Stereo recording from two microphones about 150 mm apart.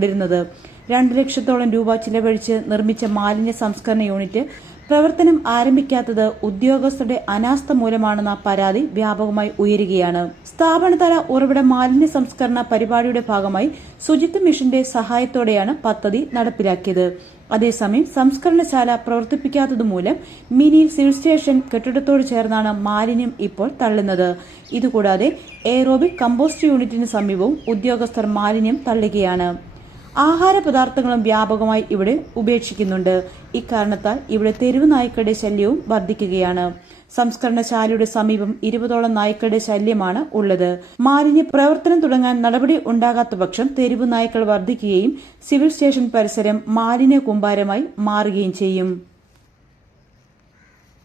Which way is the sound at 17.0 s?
15° right (ahead or behind).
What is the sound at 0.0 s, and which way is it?
Speech, 20° right (ahead or behind).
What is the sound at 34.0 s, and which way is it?
A woman's voice, 15° right (ahead or behind).